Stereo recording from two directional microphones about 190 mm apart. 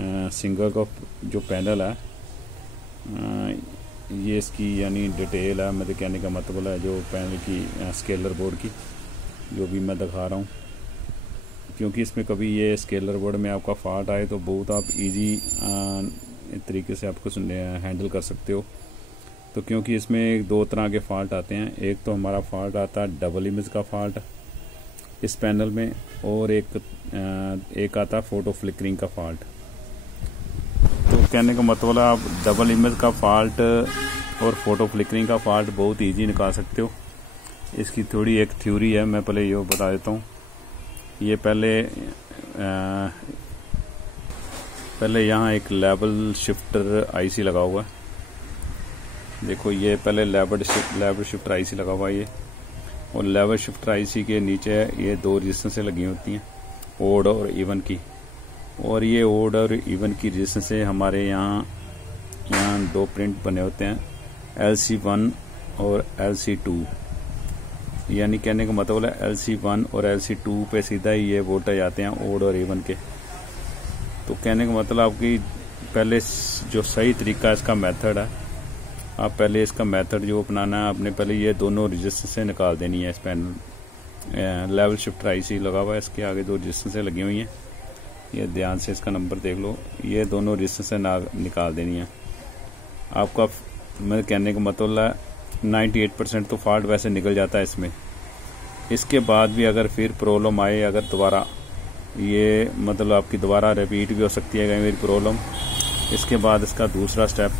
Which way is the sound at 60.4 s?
10° right (ahead or behind).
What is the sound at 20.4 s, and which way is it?
Speech, 20° right (ahead or behind).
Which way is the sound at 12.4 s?
50° right (ahead or behind).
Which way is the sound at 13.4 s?
40° right (ahead or behind).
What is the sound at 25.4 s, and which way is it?
Speech, 15° right (ahead or behind).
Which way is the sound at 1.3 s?
10° right (ahead or behind).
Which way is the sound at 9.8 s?
15° right (ahead or behind).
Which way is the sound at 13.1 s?
25° right (ahead or behind).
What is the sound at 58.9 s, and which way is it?
Speech, 5° left (ahead or behind).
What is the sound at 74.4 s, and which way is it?
Speech, 5° left (ahead or behind).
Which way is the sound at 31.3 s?
10° left (ahead or behind).